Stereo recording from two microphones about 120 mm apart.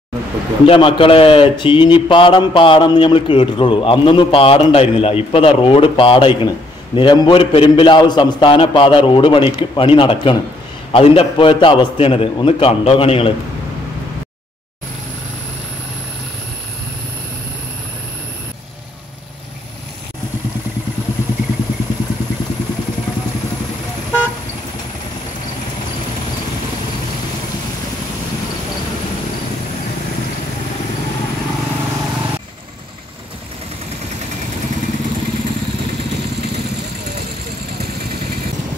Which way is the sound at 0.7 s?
50° left (ahead or behind).